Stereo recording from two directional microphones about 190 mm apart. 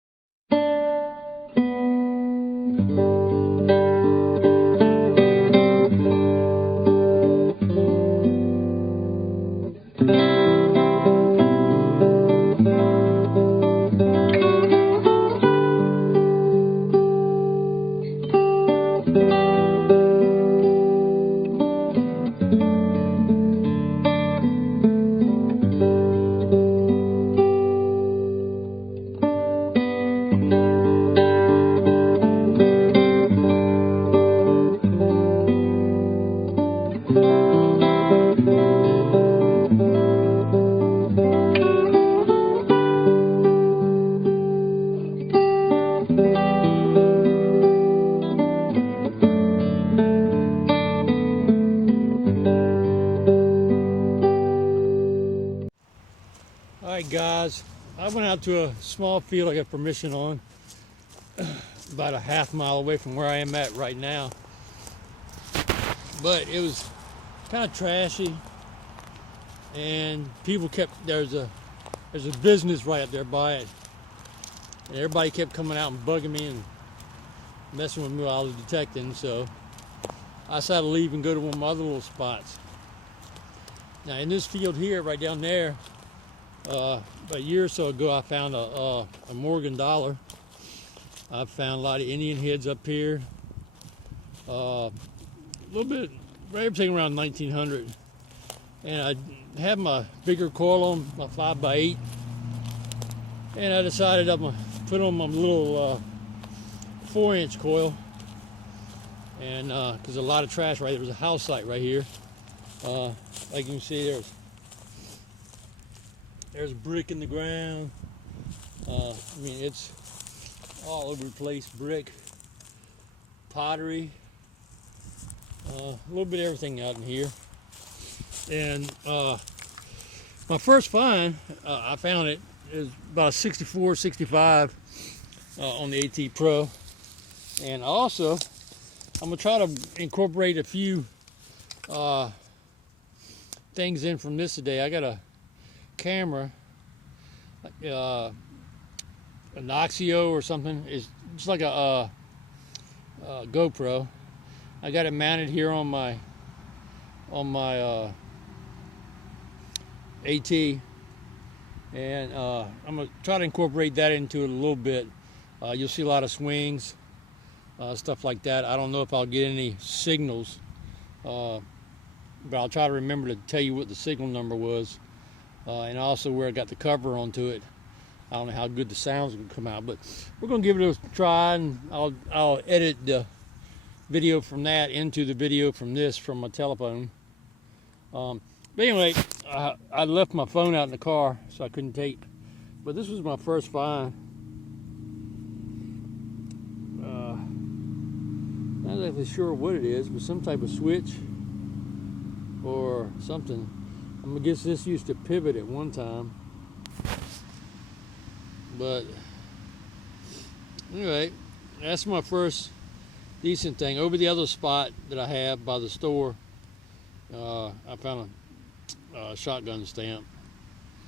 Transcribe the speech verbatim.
Alright guys, I went out to a small field I got permission on, about a half mile away from where I am at right now. But it was kind of trashy, and people kept, there's a there's a business right up there by it, and everybody kept coming out and bugging me and messing with me while I was detecting, so I decided to leave and go to one of my other little spots. Now in this field here, right down there, Uh, about a year or so ago, I found a, a, a Morgan dollar. I've found a lot of Indian heads up here. Uh, a little bit, everything around nineteen hundred. And I had my bigger coil on, my five by eight. And I decided I'm going to put on my little uh, four inch coil. And because uh, a lot of trash right there, there's a house site right here. Uh, like you can see, there's There's brick in the ground. Uh, I mean, it's all over the place. Brick, pottery, uh, a little bit of everything out in here. And uh, my first find, uh, I found it, is about a sixty-four, sixty-five uh, on the AT Pro. And also, I'm gonna try to incorporate a few uh, things in from this today. I got a camera, uh, an Oxio or something. It's just like a, a, a GoPro. I got it mounted here on my on my uh, AT, and uh, I'm gonna try to incorporate that into it a little bit. Uh, you'll see a lot of swings, uh, stuff like that. I don't know if I'll get any signals, uh, but I'll try to remember to tell you what the signal number was. Uh, and also where I got the cover onto it. I don't know how good the sound's gonna come out, but we're gonna give it a try, and I'll I'll edit the video from that into the video from this from my telephone. Um, but anyway, I, I left my phone out in the car, so I couldn't tape. But this was my first find. Uh, not exactly sure what it is, but some type of switch or something. I'm gonna guess this used to pivot at one time, but anyway, that's my first decent thing. Over the other spot that I have by the store, uh, I found a, a shotgun stamp.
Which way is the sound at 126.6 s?
35° right (ahead or behind).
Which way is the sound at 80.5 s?
30° right (ahead or behind).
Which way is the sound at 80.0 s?
10° right (ahead or behind).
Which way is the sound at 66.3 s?
30° right (ahead or behind).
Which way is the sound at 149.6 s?
30° right (ahead or behind).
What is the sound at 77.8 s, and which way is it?
Speech, 30° right (ahead or behind).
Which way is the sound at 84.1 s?
25° right (ahead or behind).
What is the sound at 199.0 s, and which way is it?
Speech, 10° left (ahead or behind).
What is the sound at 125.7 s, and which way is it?
Speech, 45° right (ahead or behind).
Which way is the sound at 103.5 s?
35° right (ahead or behind).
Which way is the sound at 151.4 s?
45° right (ahead or behind).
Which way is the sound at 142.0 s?
35° right (ahead or behind).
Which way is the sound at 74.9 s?
25° right (ahead or behind).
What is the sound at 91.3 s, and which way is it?
Speech, 40° right (ahead or behind).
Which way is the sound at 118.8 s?
45° right (ahead or behind).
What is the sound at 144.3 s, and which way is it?
Speech, 40° right (ahead or behind).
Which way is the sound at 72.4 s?
25° right (ahead or behind).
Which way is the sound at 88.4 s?
35° right (ahead or behind).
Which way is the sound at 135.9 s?
10° right (ahead or behind).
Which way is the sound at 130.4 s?
45° right (ahead or behind).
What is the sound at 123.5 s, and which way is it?
Speech, 30° right (ahead or behind).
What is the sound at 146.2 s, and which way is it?
Speech, 35° right (ahead or behind).